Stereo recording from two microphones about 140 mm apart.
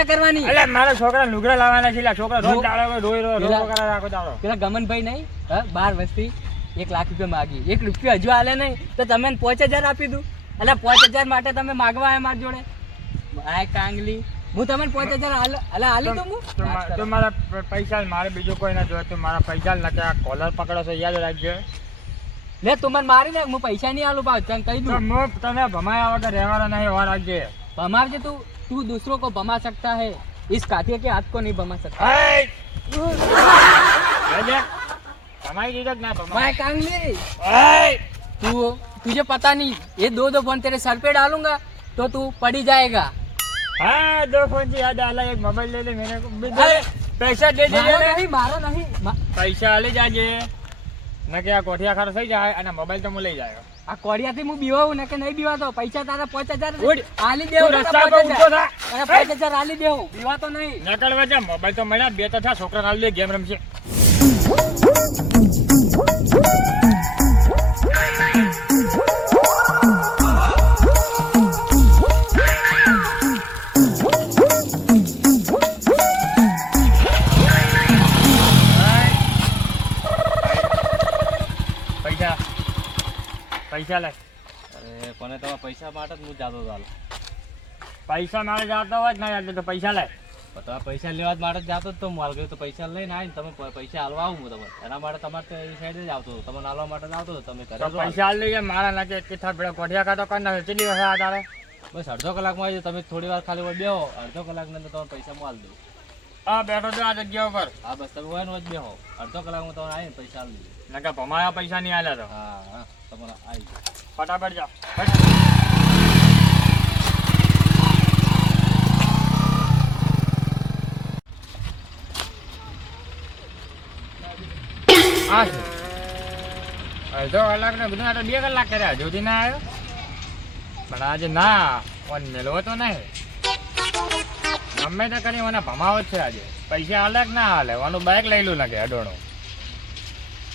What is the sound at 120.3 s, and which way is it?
Vehicle, 25° right (ahead or behind).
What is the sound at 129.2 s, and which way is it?
Speech, 35° right (ahead or behind).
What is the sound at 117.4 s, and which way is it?
Vehicle, centre (ahead or behind).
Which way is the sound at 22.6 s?
55° right (ahead or behind).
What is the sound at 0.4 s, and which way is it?
A man's voice, 5° right (ahead or behind).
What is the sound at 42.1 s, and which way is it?
Speech, 5° left (ahead or behind).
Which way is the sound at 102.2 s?
45° right (ahead or behind).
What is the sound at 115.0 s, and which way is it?
Motorcycle, 10° right (ahead or behind).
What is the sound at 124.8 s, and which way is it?
Music, centre (ahead or behind).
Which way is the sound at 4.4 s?
40° right (ahead or behind).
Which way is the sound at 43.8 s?
50° right (ahead or behind).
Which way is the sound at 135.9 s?
30° right (ahead or behind).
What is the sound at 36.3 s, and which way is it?
Speech, 15° right (ahead or behind).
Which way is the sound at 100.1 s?
25° right (ahead or behind).